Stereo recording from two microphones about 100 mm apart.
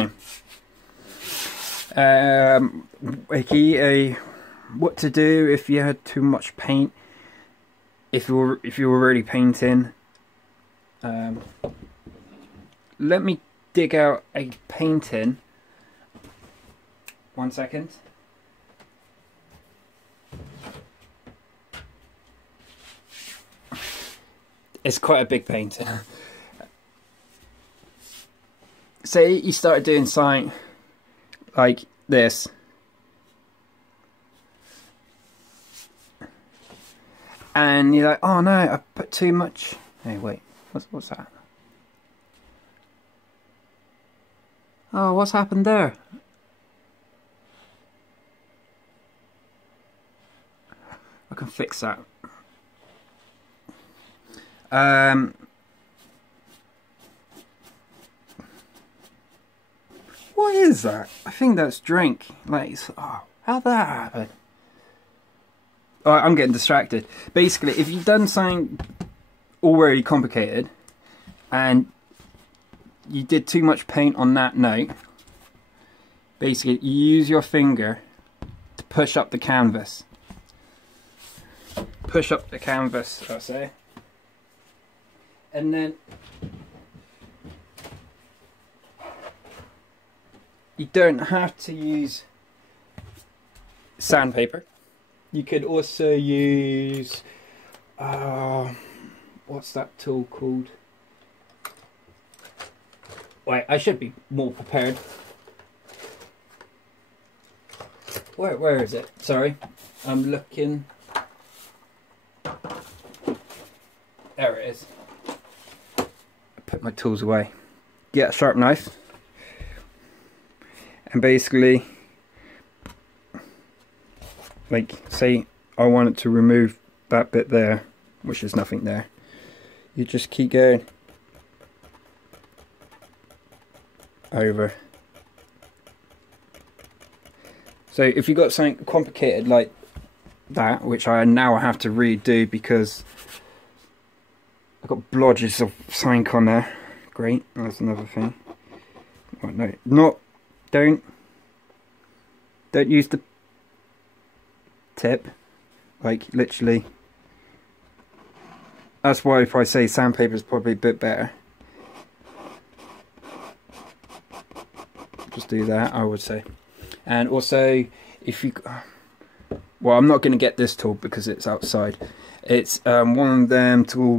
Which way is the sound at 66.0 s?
30° left (ahead or behind).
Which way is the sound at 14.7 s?
25° left (ahead or behind).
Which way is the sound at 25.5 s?
90° left.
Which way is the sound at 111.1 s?
90° left.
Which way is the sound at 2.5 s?
35° left (ahead or behind).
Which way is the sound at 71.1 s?
35° left (ahead or behind).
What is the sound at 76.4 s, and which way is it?
Speech, 45° left (ahead or behind).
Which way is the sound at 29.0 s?
35° left (ahead or behind).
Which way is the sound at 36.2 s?
35° left (ahead or behind).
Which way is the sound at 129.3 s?
60° left (ahead or behind).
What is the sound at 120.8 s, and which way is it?
Speech, 20° left (ahead or behind).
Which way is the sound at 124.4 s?
25° left (ahead or behind).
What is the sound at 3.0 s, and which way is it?
Speech, 20° left (ahead or behind).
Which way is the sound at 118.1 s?
30° left (ahead or behind).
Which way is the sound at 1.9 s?
50° left (ahead or behind).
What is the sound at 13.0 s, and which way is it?
Speech, 15° right (ahead or behind).